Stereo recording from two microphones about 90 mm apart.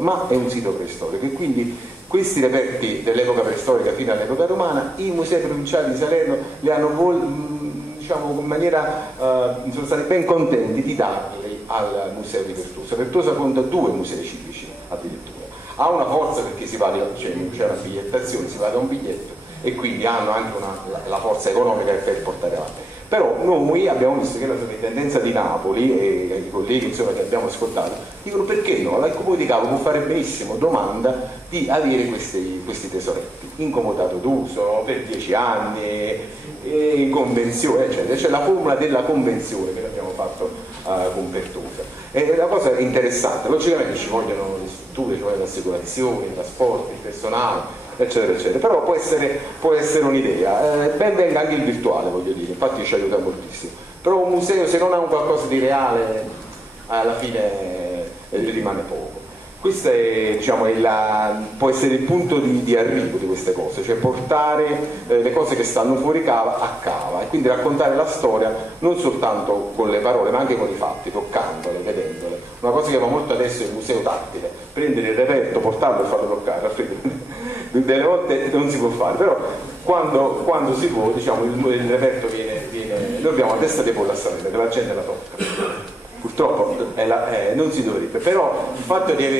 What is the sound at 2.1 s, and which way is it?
A man's voice, 30° right (ahead or behind).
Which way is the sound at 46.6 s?
25° right (ahead or behind).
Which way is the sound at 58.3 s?
30° right (ahead or behind).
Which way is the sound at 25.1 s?
30° right (ahead or behind).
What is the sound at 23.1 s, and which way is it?
A man's voice, 25° right (ahead or behind).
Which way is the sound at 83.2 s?
30° right (ahead or behind).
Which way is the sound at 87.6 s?
30° right (ahead or behind).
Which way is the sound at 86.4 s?
30° right (ahead or behind).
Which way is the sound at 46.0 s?
35° right (ahead or behind).